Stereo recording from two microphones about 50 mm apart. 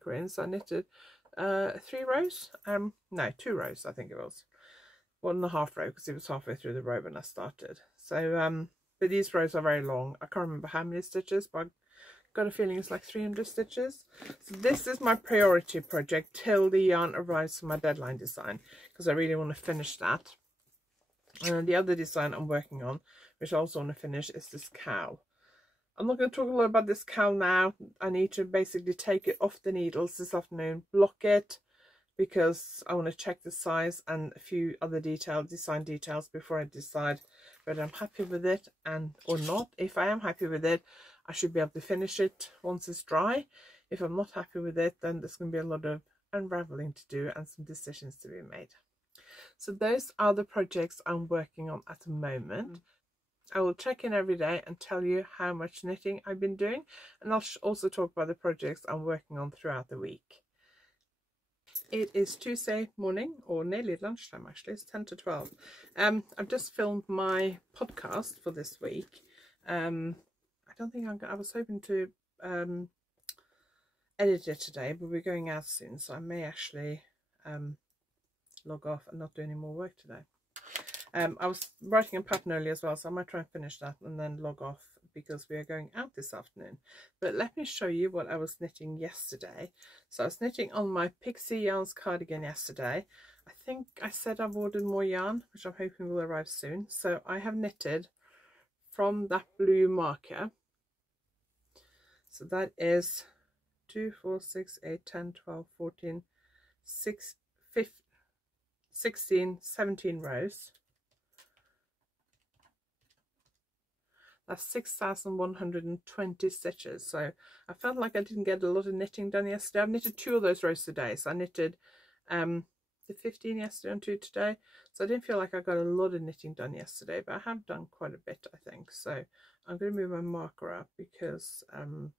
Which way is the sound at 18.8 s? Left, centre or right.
Centre.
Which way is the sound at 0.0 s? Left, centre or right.
Centre.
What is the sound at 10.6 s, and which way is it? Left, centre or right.
Speech, centre.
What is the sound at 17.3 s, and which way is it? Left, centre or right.
Speech, centre.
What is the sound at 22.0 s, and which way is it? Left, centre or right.
Speech, centre.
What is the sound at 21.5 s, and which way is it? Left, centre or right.
Speech, centre.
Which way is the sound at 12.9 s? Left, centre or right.
Centre.